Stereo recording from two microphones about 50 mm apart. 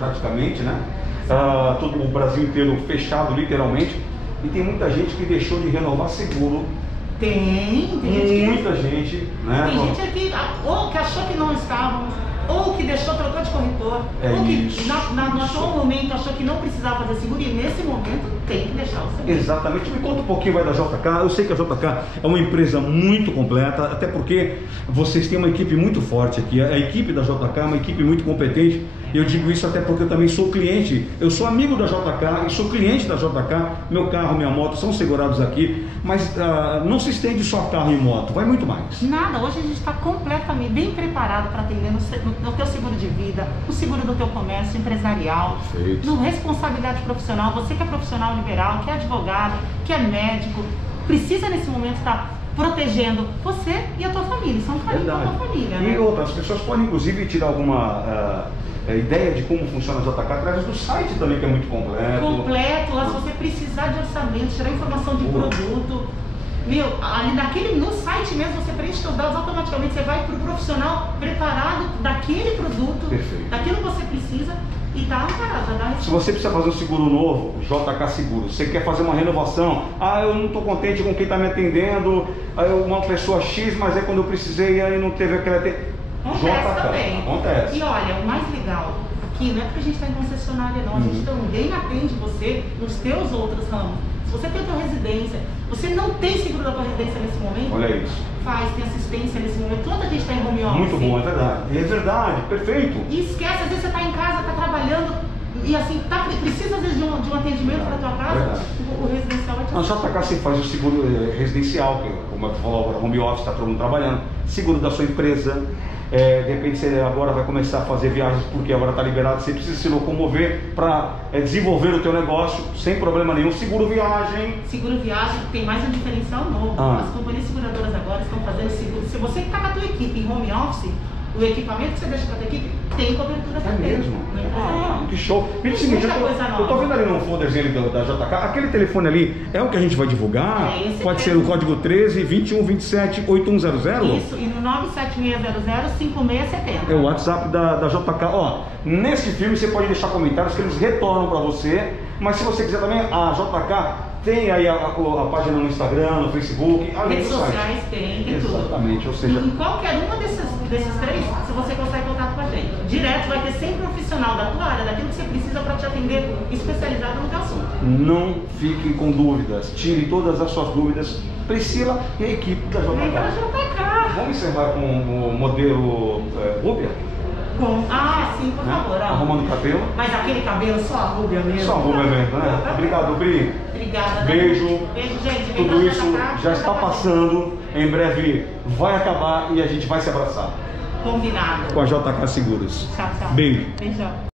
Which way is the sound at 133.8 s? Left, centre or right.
Right.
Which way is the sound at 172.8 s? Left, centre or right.
Right.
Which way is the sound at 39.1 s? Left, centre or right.
Right.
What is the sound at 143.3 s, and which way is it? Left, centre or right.
Speech, right.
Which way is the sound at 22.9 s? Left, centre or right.
Right.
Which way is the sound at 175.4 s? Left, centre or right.
Right.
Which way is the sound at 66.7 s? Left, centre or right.
Right.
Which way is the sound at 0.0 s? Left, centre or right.
Right.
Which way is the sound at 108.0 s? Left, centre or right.
Right.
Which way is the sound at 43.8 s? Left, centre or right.
Right.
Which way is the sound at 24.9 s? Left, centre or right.
Right.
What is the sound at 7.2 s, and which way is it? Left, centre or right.
A man's voice, right.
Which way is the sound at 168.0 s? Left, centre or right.
Right.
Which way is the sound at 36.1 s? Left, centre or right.
Right.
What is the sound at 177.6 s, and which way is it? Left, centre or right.
A woman's voice, right.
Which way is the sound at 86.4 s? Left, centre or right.
Right.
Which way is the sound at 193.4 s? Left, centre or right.
Right.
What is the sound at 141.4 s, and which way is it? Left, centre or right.
A woman's voice, centre.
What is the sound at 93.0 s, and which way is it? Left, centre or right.
A woman's voice, right.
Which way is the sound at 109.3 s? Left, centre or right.
Right.